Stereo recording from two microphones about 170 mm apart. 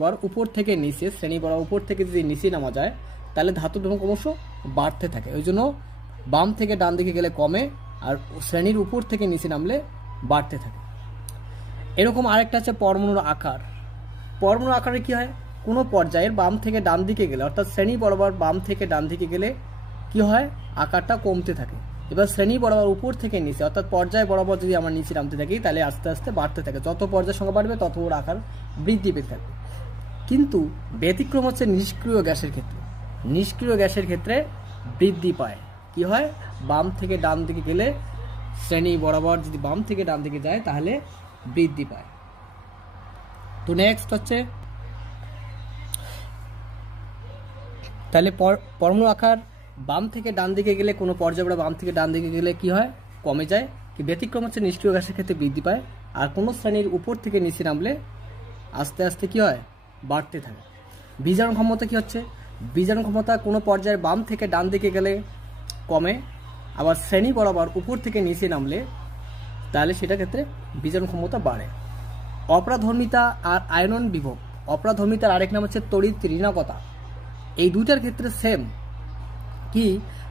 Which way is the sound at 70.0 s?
20° right (ahead or behind).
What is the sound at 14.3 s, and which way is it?
Speech, 15° right (ahead or behind).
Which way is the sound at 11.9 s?
30° right (ahead or behind).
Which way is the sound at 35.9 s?
25° right (ahead or behind).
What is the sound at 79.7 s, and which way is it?
Speech, 25° right (ahead or behind).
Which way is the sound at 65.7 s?
15° right (ahead or behind).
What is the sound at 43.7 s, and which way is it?
Speech, 35° right (ahead or behind).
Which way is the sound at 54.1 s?
10° right (ahead or behind).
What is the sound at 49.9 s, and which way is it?
Speech, 25° right (ahead or behind).